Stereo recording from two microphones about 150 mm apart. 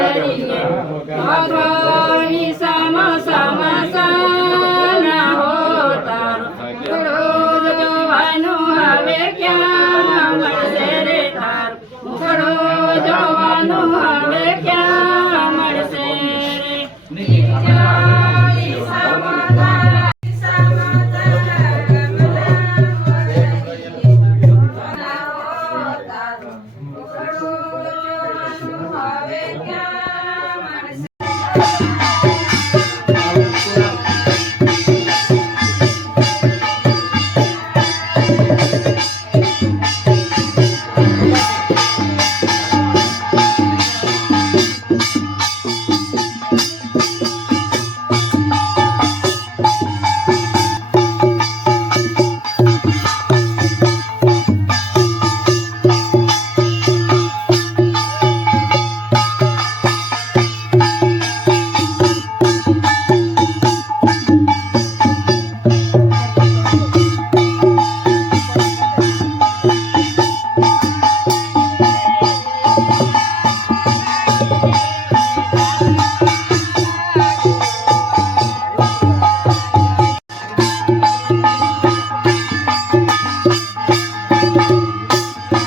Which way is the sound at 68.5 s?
45° left (ahead or behind).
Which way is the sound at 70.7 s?
30° left (ahead or behind).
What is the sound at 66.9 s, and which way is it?
Music, 5° left (ahead or behind).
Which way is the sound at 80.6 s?
5° right (ahead or behind).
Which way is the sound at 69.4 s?
15° left (ahead or behind).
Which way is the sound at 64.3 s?
20° left (ahead or behind).